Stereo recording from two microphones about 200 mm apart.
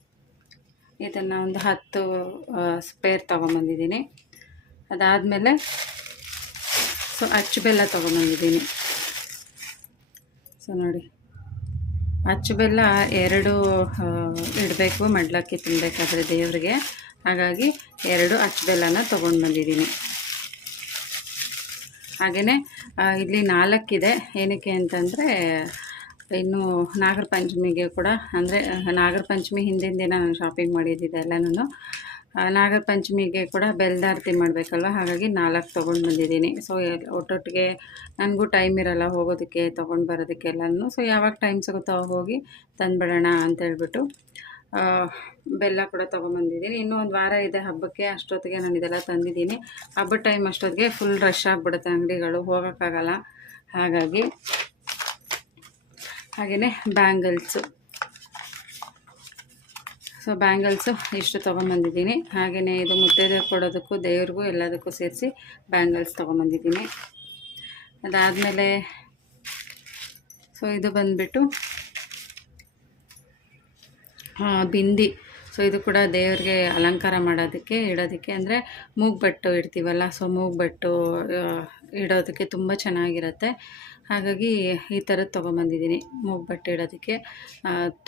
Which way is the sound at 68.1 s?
60° left (ahead or behind).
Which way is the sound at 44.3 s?
55° left (ahead or behind).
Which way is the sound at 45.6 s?
60° left (ahead or behind).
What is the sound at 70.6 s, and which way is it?
Speech, 55° left (ahead or behind).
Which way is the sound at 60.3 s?
55° left (ahead or behind).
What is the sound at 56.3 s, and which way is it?
Speech, 60° left (ahead or behind).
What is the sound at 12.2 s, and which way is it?
A woman's voice, 55° left (ahead or behind).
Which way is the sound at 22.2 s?
55° left (ahead or behind).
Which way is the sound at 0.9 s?
60° left (ahead or behind).